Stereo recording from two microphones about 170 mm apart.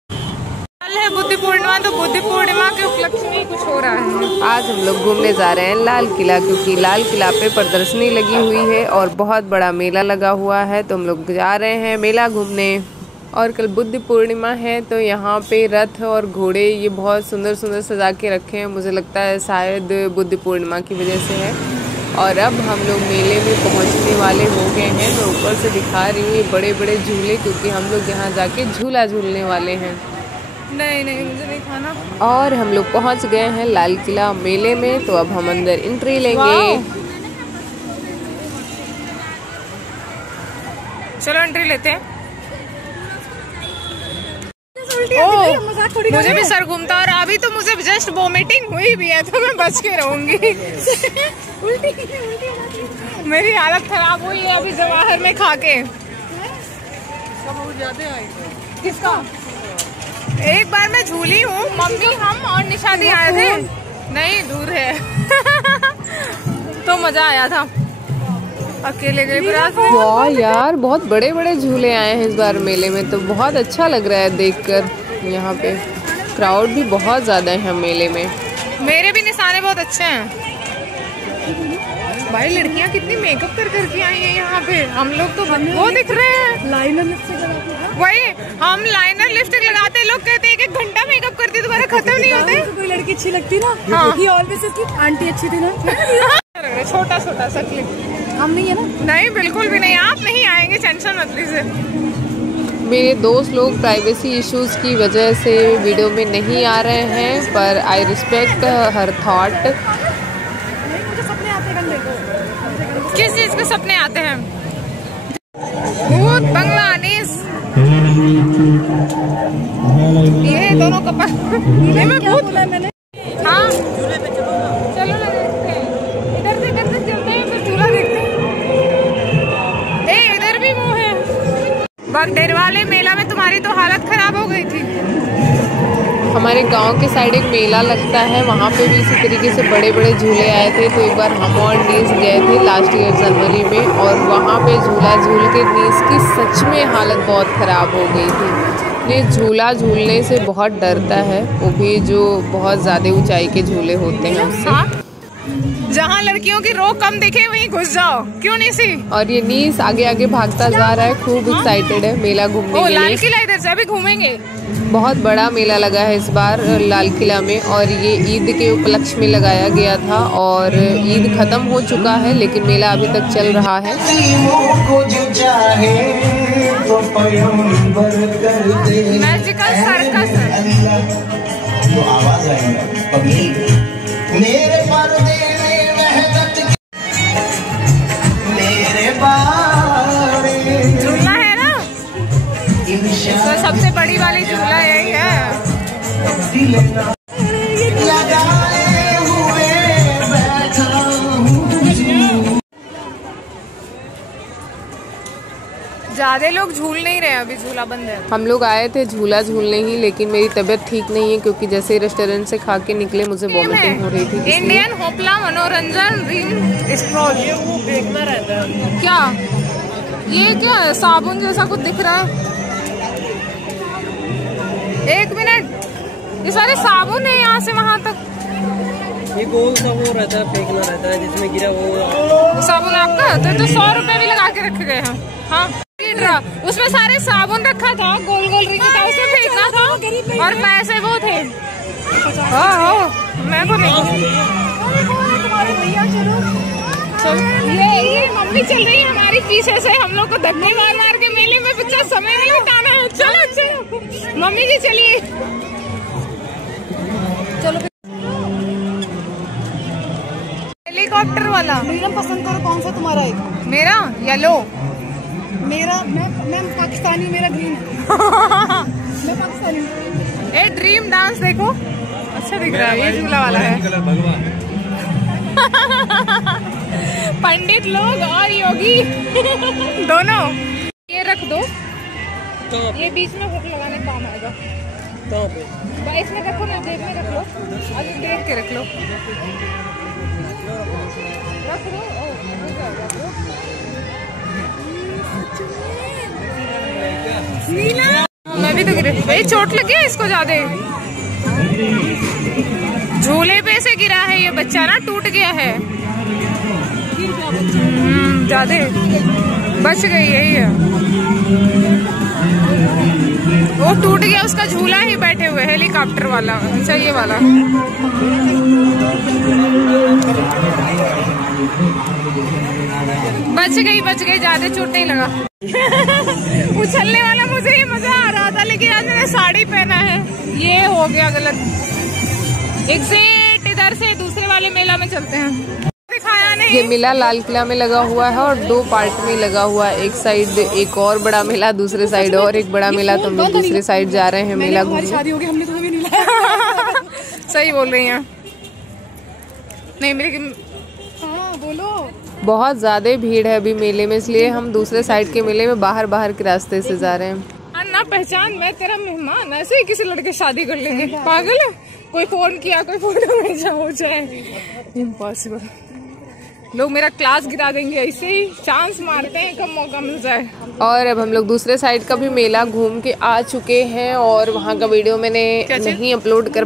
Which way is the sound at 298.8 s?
5° right (ahead or behind).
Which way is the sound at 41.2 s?
10° left (ahead or behind).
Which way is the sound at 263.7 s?
10° left (ahead or behind).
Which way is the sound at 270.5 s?
20° left (ahead or behind).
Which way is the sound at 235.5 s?
20° left (ahead or behind).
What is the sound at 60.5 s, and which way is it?
Speech, 15° left (ahead or behind).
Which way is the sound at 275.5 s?
25° left (ahead or behind).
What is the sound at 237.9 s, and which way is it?
Speech, 45° left (ahead or behind).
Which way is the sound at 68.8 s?
10° left (ahead or behind).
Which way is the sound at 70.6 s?
Centre (ahead or behind).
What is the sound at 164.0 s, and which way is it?
Speech, 30° left (ahead or behind).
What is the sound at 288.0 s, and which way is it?
Speech, 40° left (ahead or behind).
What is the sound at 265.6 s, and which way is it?
Speech, 40° left (ahead or behind).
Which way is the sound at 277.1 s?
30° left (ahead or behind).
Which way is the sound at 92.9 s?
40° right (ahead or behind).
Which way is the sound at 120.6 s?
10° right (ahead or behind).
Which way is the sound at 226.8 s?
15° left (ahead or behind).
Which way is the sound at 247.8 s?
35° left (ahead or behind).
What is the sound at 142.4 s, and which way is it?
Speech, 30° left (ahead or behind).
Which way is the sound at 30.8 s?
Centre (ahead or behind).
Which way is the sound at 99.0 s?
5° left (ahead or behind).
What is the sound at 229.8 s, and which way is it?
Speech, 65° left (ahead or behind).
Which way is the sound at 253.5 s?
40° left (ahead or behind).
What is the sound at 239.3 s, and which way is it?
Speech, 30° left (ahead or behind).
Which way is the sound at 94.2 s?
35° right (ahead or behind).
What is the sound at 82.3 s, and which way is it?
Speech, 15° right (ahead or behind).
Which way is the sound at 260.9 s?
10° left (ahead or behind).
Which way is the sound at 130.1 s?
10° left (ahead or behind).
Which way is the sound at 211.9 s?
Centre (ahead or behind).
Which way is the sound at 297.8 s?
85° left.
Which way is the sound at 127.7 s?
15° left (ahead or behind).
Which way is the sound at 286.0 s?
40° left (ahead or behind).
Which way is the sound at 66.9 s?
25° left (ahead or behind).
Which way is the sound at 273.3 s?
5° left (ahead or behind).